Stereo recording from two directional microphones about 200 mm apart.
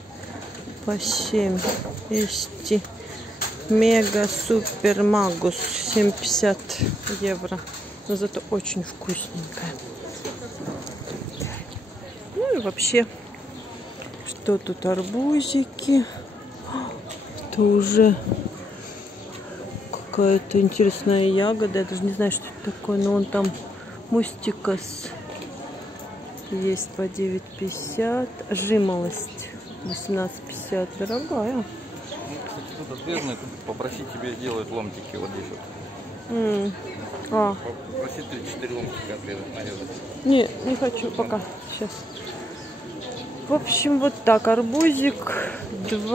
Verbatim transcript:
по семь вести. Мега супер магус семь пятьдесят евро. Но зато очень вкусненькая. Ну и вообще, что тут арбузики? Это уже какая-то интересная ягода. Я даже не знаю, что это такое, но он там мустикас есть по девять пятьдесят. Жимолость восемнадцать пятьдесят. Дорогая. Тут отвязно, попроси тебе делать ломтики вот здесь вот. Mm. А. Попроси три-четыре ломтика отрезать, нарезать. Не, не хочу пока. Сейчас. В общем, вот так. Арбузик два.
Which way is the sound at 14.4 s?
15° left (ahead or behind).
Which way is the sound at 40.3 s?
25° left (ahead or behind).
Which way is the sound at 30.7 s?
10° left (ahead or behind).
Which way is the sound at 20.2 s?
40° left (ahead or behind).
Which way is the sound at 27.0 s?
15° left (ahead or behind).